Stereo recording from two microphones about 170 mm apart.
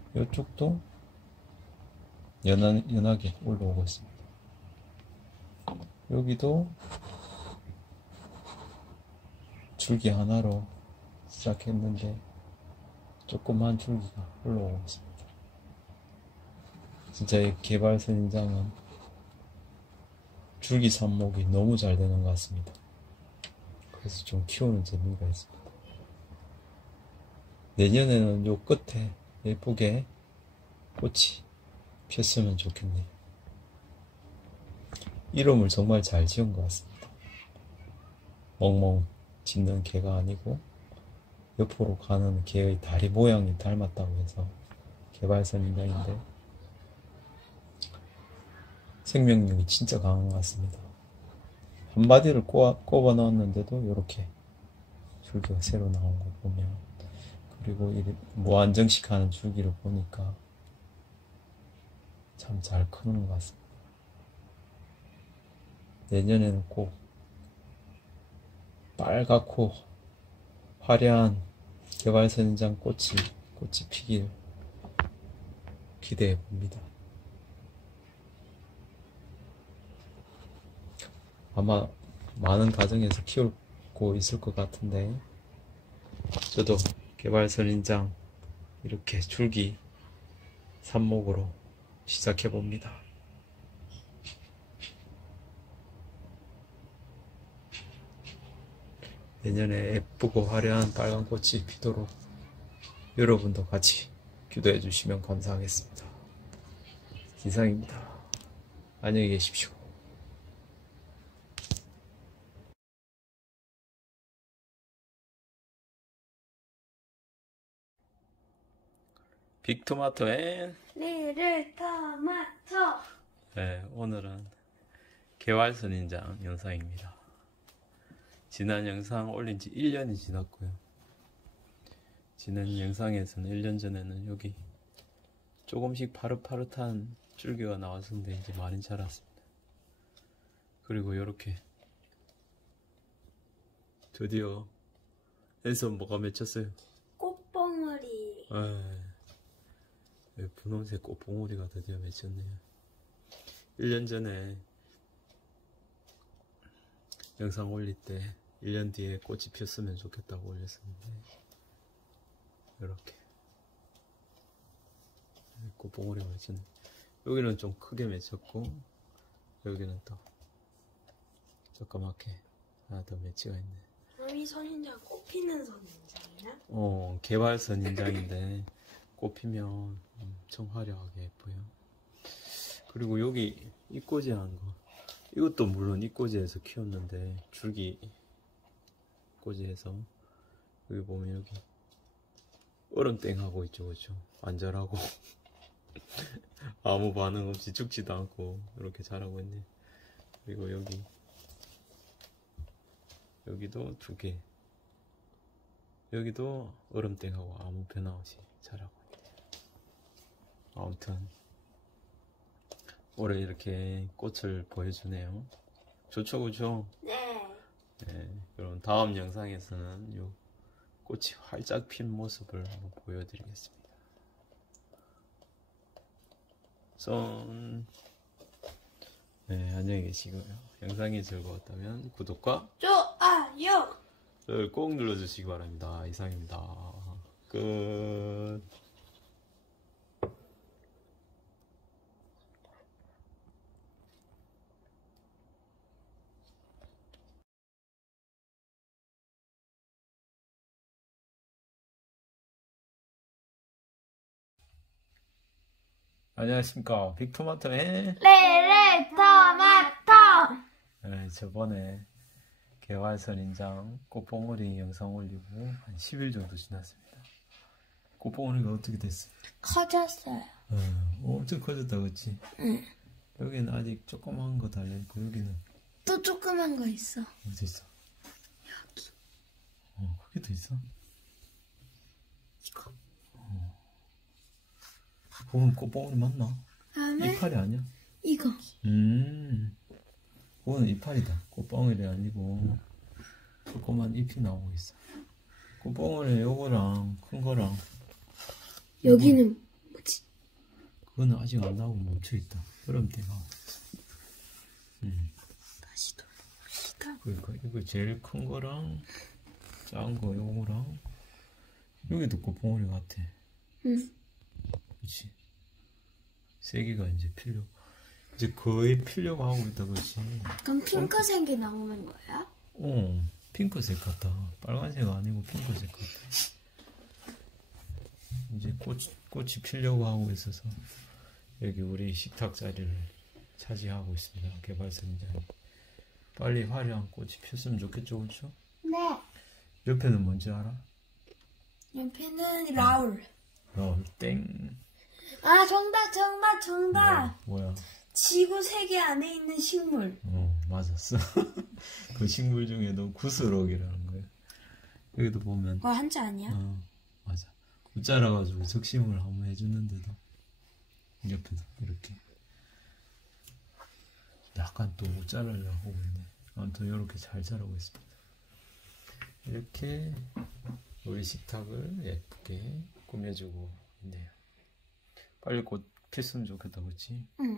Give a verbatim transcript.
이쪽도 연한, 연하게 올라오고 있습니다. 여기도 줄기 하나로 시작했는데 조그만 줄기가 올라오고 있습니다. 진짜 이 개발 선인장은 줄기 삽목이 너무 잘 되는 것 같습니다. 그래서 좀 키우는 재미가 있습니다. 내년에는 요 끝에 예쁘게 꽃이 폈으면 좋겠네요. 이름을 정말 잘 지은 것 같습니다. 멍멍 짖는 개가 아니고 옆으로 가는 개의 다리 모양이 닮았다고 해서 개발선인장인데 생명력이 진짜 강한 것 같습니다. 한마디를 꼽아, 꼽아 넣었는데도 이렇게 줄기가 새로 나온 거 보면, 그리고 이 무한정식 하는 줄기를 보니까 참 잘 크는 것 같습니다. 내년에는 꼭 빨갛고 화려한 개발선인장 꽃이 꽃이 피길 기대해 봅니다. 아마 많은 가정에서 키우고 있을 것 같은데, 저도 개발선인장 이렇게 줄기 삽목으로 시작해 봅니다. 내년에 예쁘고 화려한 빨간 꽃이 피도록 여러분도 같이 기도해 주시면 감사하겠습니다. 기상입니다. 안녕히 계십시오. 빅토마토 앤 리를 토마토. 네, 오늘은 개발선인장 영상입니다. 지난 영상 올린 지 일 년이 지났고요. 지난 영상에서는 일 년 전에는 여기 조금씩 파릇파릇한 줄기가 나왔었는데 이제 많이 자랐습니다. 그리고 이렇게 드디어 에서 뭐가 맺혔어요? 꽃봉오리. 네, 분홍색 꽃봉오리가 드디어 맺혔네요. 일 년 전에 영상 올릴 때 일 년 뒤에 꽃이 폈으면 좋겠다고 올렸었는데 이렇게 꽃봉오리가 맺혔네. 여기는 좀 크게 맺혔고 여기는 또 조그맣게 하나 더 맺히가 있네. 이 선인장 꽃피는 선인장이야? 어, 개발 선인장인데 꽃피면 엄청 화려하게 예뻐요. 그리고 여기 이꼬지한 거, 이것도 물론 이꼬지에서 키웠는데 줄기 꼬지해서 여기 보면 여기 얼음땡 하고 있죠, 그렇죠? 안절하고 아무 반응 없이 죽지도 않고 이렇게 자라고 있네. 그리고 여기 여기도 두 개, 여기도 얼음땡하고 아무 변화 없이 자라고 있네. 아무튼 올해 이렇게 꽃을 보여주네요. 좋죠, 그렇죠? 네. 네. 그럼 다음 영상에서는 요 꽃이 활짝 핀 모습을 한번 보여드리겠습니다. 손. 네, 안녕히 계시고요. 영상이 즐거웠다면 구독과 좋아요를 꼭 눌러주시기 바랍니다. 이상입니다. 끝. 안녕하십니까, 빅토마토의 레레 토마토. 네, 저번에 개활선인장 꽃봉오리 영상 올리고 한 십 일 정도 지났습니다. 꽃봉오리가 어떻게 됐어요? 커졌어요. 어, 엄청 커졌다, 그치? 응. 여기는 아직 조그만 거 달려있고 여기는 또 조그만 거 있어. 어디 있어? 여기. 어, 거기도 있어? 이거. 그건 꽃봉오리 맞나? 다음에 이파리 아니야? 이거. 음, 그거는 이파리다. 꽃봉오리 아니고 조그만 잎이 나오고 있어. 꽃봉오리 요거랑 큰 거랑 여기는 요거, 뭐지? 그거는 아직 안 나오고 멈춰있다. 얼음때가. 음. 다시 돌려봅시다. 그러니까 이거 제일 큰 거랑 작은 거 요거랑 여기도 꽃봉오리 같아. 응. 그치? 세 개가 이제 필요, 이제 거의 필려고 하고 있다, 그치? 그럼 핑크색이 나오는 거야? 어, 핑크색 같다. 빨간색 아니고 핑크색 같아. 이제 꽃, 꽃이 필려고 하고 있어서 여기 우리 식탁 자리를 차지하고 있습니다. 개발선인장이. 빨리 화려한 꽃이 폈으면 좋겠죠, 그렇죠? 네. 옆에는 뭔지 알아? 옆에는 라울. 라울, 땡. 아, 정답, 정답, 정답. 뭐, 뭐야? 지구 세계 안에 있는 식물. 어, 맞았어. 그 식물 중에도 구스럭이라는 거야. 여기도 보면. 그거 한자 아니야? 어, 맞아. 구자라 가지고 적심을 한번 해주는데도 옆에도 이렇게 약간 또 자르려고 하고 있네. 아무튼 이렇게 잘 자라고 있습니다. 이렇게 우리 식탁을 예쁘게 꾸며주고 있네요. 빨리 꽃 폈으면 좋겠다, 그치? 응.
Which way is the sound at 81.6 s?
25° left (ahead or behind).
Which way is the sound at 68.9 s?
20° left (ahead or behind).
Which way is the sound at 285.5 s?
15° left (ahead or behind).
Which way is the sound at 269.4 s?
50° right (ahead or behind).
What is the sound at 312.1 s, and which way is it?
Speech, 15° left (ahead or behind).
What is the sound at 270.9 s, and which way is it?
Speech, 15° left (ahead or behind).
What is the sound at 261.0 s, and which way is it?
Speech, 20° left (ahead or behind).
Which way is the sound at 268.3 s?
15° left (ahead or behind).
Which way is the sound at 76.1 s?
20° left (ahead or behind).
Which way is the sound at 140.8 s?
5° left (ahead or behind).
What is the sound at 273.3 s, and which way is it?
Speech, 15° left (ahead or behind).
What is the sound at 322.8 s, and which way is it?
Speech, 10° left (ahead or behind).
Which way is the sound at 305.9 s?
70° right (ahead or behind).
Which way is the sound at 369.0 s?
20° left (ahead or behind).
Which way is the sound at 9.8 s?
25° left (ahead or behind).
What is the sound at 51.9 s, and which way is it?
A man's voice, 30° left (ahead or behind).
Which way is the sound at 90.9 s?
10° left (ahead or behind).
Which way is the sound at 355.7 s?
40° right (ahead or behind).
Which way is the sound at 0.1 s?
25° left (ahead or behind).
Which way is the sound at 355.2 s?
5° left (ahead or behind).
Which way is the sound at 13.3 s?
20° left (ahead or behind).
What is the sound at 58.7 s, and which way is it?
A man's voice, 25° left (ahead or behind).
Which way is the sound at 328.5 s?
10° left (ahead or behind).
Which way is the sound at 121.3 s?
25° left (ahead or behind).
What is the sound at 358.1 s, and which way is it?
Speech, 10° left (ahead or behind).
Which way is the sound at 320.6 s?
70° right (ahead or behind).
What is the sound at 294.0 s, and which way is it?
Speech, 20° left (ahead or behind).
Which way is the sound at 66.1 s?
15° left (ahead or behind).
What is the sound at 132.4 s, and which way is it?
Speech, 10° left (ahead or behind).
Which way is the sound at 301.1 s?
10° left (ahead or behind).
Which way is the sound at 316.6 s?
5° left (ahead or behind).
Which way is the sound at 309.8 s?
10° left (ahead or behind).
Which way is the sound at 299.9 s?
60° right (ahead or behind).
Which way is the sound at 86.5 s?
10° left (ahead or behind).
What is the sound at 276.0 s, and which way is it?
A woman's voice, 60° right (ahead or behind).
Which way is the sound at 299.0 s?
60° right (ahead or behind).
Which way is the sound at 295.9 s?
15° left (ahead or behind).